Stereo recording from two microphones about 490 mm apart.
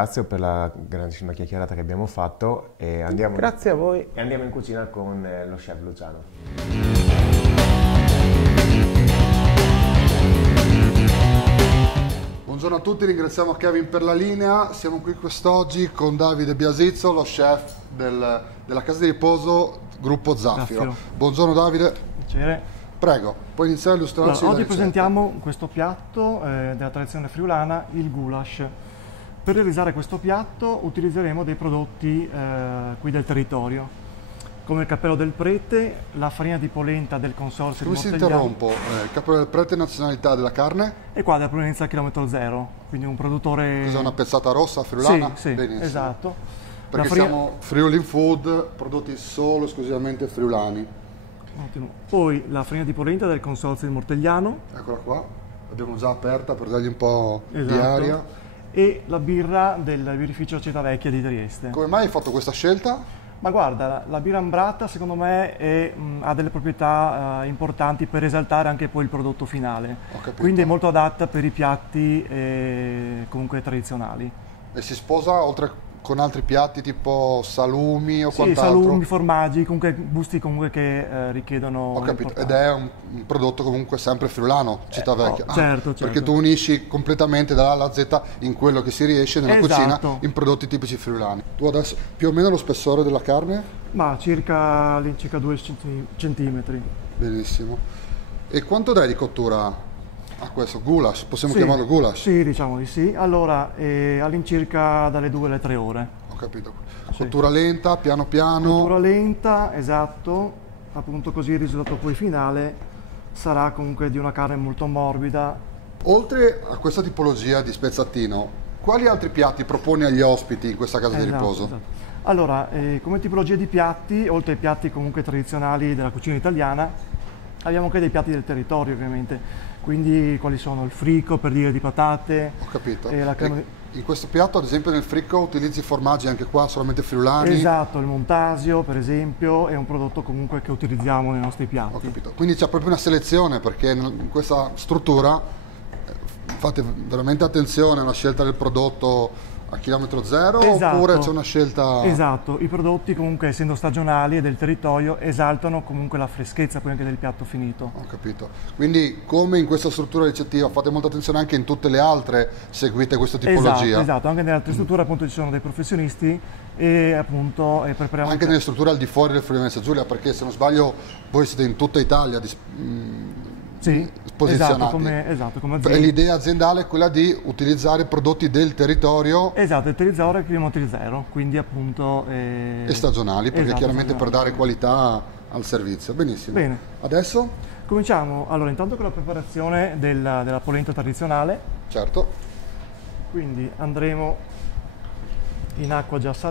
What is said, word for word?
Grazie per la grandissima chiacchierata che abbiamo fatto e andiamo, Grazie a voi. E andiamo in cucina con lo chef Luciano. Buongiorno a tutti, ringraziamo Kevin per la linea. Siamo qui quest'oggi con Davide Biasizzo, lo chef del, della casa di riposo Gruppo Zaffiro. Zaffiro. Buongiorno Davide. Piacere. Prego, puoi iniziare a illustrarci allora, oggi ricetta. Presentiamo questo piatto eh, della tradizione friulana, il goulash. Per realizzare questo piatto utilizzeremo dei prodotti eh, qui del territorio, come il cappello del prete, la farina di polenta del consorzio Come di Montegliano. Come si interrompo? Eh, il cappello del prete, nazionalità della carne? E qua della provenienza chilometro zero, quindi un produttore... Cos'è, una pezzata rossa friulana? Sì, sì, benissimo. Esatto. Perché farina... siamo Friulin Food, prodotti solo esclusivamente friulani. Ottimo. Poi la farina di polenta del consorzio di Montegliano. Eccola qua, l'abbiamo già aperta per dargli un po' esatto. di aria. E la birra del birrificio Civitavecchia di Trieste. Come mai hai fatto questa scelta? Ma guarda, la, la birra ambrata secondo me è, mh, ha delle proprietà uh, importanti per esaltare anche poi il prodotto finale. Quindi è molto adatta per i piatti eh, comunque tradizionali. E si sposa oltre con altri piatti tipo salumi o sì, quant'altro? Sì, salumi, formaggi, comunque gusti comunque che eh, richiedono... Ho capito, ed è un, un prodotto comunque sempre friulano, Civitavecchia. Eh, oh, certo, ah, certo. Perché tu unisci completamente dalla A alla Z in quello che si riesce nella esatto. cucina in prodotti tipici friulani. Tu adesso più o meno lo spessore della carne? Ma circa, circa due centimetri. Benissimo. E quanto dai di cottura? Ah, questo goulash, possiamo sì, chiamarlo goulash? Sì, diciamo di sì. Allora, eh, all'incirca dalle due alle tre ore. Ho capito. Cottura sì. lenta, piano piano? Cottura lenta, esatto. Appunto così il risultato poi finale sarà comunque di una carne molto morbida. Oltre a questa tipologia di spezzatino, quali altri piatti proponi agli ospiti in questa casa esatto, di riposo? Esatto. Allora, eh, come tipologia di piatti, oltre ai piatti comunque tradizionali della cucina italiana, abbiamo anche dei piatti del territorio ovviamente. Quindi quali sono? Il fricco per dire di patate. Ho capito. E la crema... e in questo piatto ad esempio nel fricco utilizzi formaggi anche qua solamente friulani? Esatto, il Montasio per esempio è un prodotto comunque che utilizziamo nei nostri piatti. Ho capito. Quindi c'è proprio una selezione perché in questa struttura fate veramente attenzione alla scelta del prodotto a chilometro zero esatto. oppure c'è una scelta... Esatto, i prodotti comunque essendo stagionali e del territorio esaltano comunque la freschezza poi anche del piatto finito. Ho capito, quindi come in questa struttura ricettiva fate molta attenzione anche in tutte le altre seguite questa tipologia? Esatto, esatto. Anche nelle altre strutture appunto ci sono dei professionisti e appunto e prepariamo... Anche nelle strutture al di fuori del Friuli Venezia Giulia perché se non sbaglio voi siete in tutta Italia di... Sì, posizionati. Esatto, come, esatto, come l'idea aziendale è quella di utilizzare prodotti del territorio. Esatto, del territorio chilometro zero, quindi appunto... Eh... E stagionali, perché esatto, chiaramente stagionali. Per dare qualità al servizio. Benissimo. Bene. Adesso? Cominciamo, allora, intanto con la preparazione della, della polenta tradizionale. Certo. Quindi andremo in acqua già salata.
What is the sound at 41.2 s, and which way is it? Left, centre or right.
A man's voice, left.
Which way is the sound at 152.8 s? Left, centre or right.
Left.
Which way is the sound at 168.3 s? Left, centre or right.
Right.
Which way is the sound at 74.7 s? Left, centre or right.
Right.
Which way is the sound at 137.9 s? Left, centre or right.
Left.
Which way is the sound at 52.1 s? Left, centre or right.
Left.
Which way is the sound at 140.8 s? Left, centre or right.
Left.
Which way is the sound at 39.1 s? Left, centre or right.
Right.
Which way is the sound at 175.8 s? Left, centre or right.
Right.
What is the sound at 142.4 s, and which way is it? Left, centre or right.
Speech, right.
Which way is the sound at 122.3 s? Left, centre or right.
Left.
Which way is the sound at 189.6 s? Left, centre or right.
Left.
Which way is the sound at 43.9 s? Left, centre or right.
Right.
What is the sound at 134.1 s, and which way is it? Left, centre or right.
Speech, right.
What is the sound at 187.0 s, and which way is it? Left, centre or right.
A man's voice, centre.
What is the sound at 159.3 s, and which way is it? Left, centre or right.
Speech, right.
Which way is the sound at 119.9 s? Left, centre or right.
Right.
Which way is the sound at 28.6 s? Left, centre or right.
Left.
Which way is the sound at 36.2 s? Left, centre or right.
Left.